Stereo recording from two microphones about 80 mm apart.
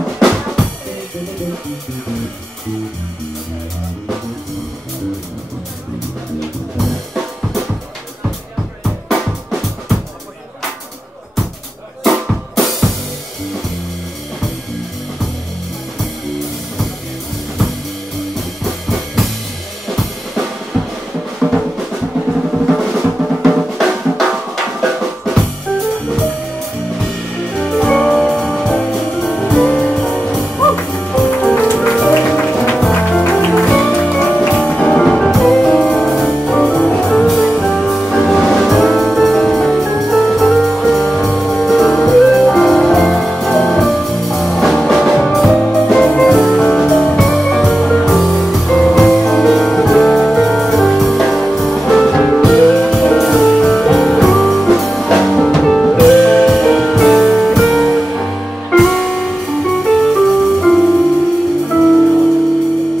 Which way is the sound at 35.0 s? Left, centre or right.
Centre.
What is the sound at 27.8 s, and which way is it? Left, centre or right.
Music, centre.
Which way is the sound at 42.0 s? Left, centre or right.
Centre.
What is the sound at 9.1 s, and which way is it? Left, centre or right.
Music, centre.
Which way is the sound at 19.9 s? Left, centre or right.
Centre.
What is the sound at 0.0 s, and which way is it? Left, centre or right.
Drum kit, centre.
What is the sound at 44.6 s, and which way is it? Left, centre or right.
Music, centre.